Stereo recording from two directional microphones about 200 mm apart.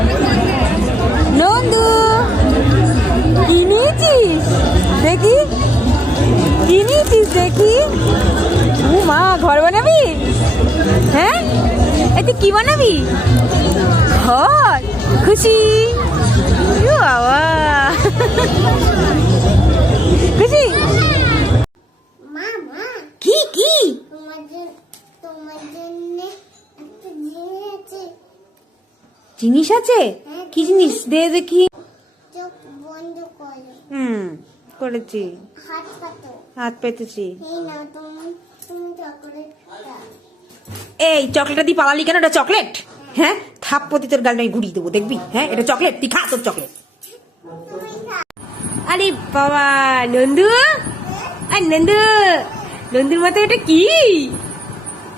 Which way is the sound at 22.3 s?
20° left (ahead or behind).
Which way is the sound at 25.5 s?
15° left (ahead or behind).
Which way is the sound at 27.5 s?
15° left (ahead or behind).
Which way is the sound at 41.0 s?
Centre (ahead or behind).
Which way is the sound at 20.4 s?
5° left (ahead or behind).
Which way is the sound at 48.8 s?
Centre (ahead or behind).